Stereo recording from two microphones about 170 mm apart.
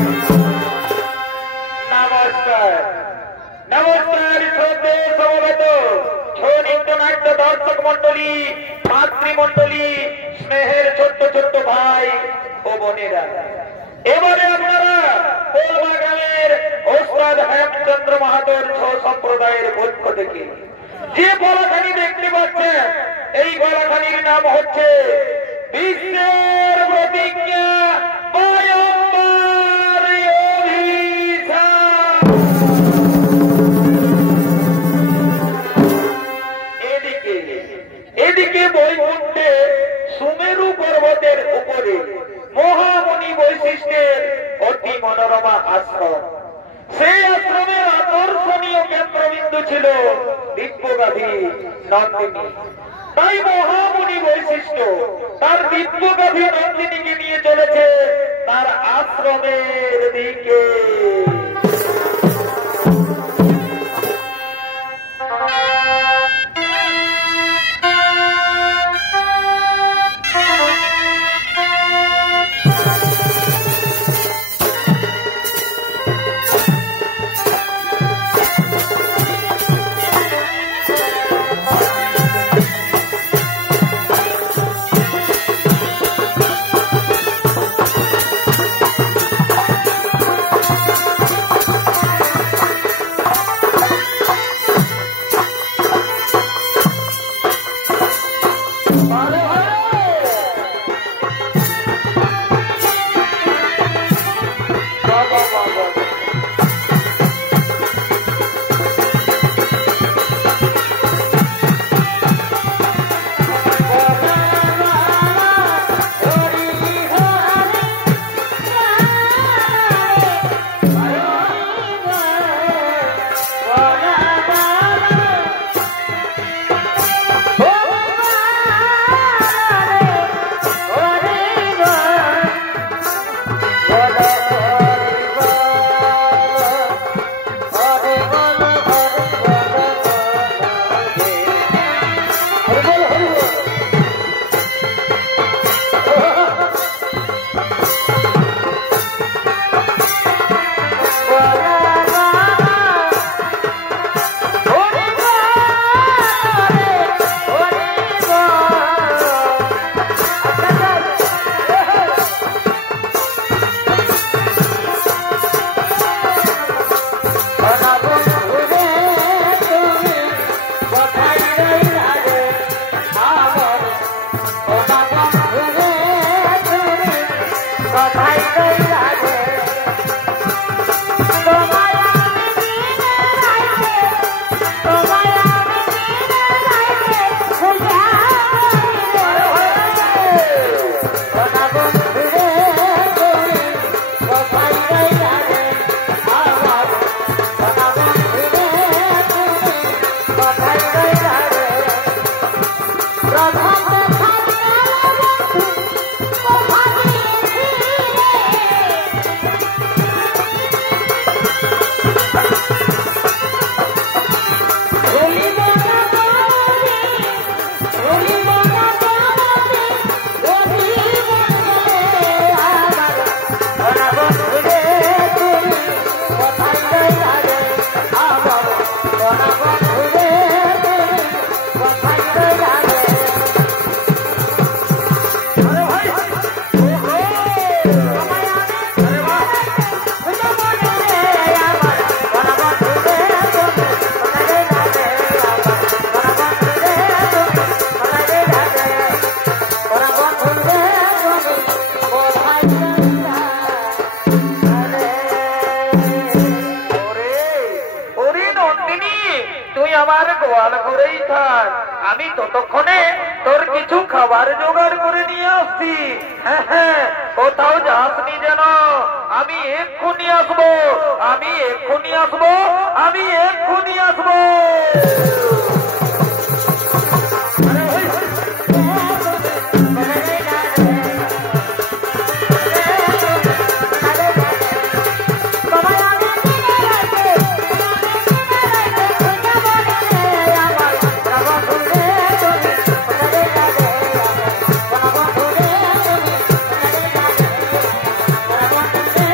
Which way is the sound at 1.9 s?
45° left (ahead or behind).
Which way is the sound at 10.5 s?
40° left (ahead or behind).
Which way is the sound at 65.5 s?
10° right (ahead or behind).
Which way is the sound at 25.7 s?
45° left (ahead or behind).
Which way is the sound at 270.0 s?
5° right (ahead or behind).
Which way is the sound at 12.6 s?
40° left (ahead or behind).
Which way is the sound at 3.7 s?
45° left (ahead or behind).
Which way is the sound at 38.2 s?
45° left (ahead or behind).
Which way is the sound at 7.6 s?
40° left (ahead or behind).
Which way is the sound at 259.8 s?
5° right (ahead or behind).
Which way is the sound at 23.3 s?
40° left (ahead or behind).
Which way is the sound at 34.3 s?
20° left (ahead or behind).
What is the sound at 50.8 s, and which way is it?
A man's voice, 45° left (ahead or behind).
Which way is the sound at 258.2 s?
15° right (ahead or behind).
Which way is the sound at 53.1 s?
45° left (ahead or behind).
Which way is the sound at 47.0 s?
45° left (ahead or behind).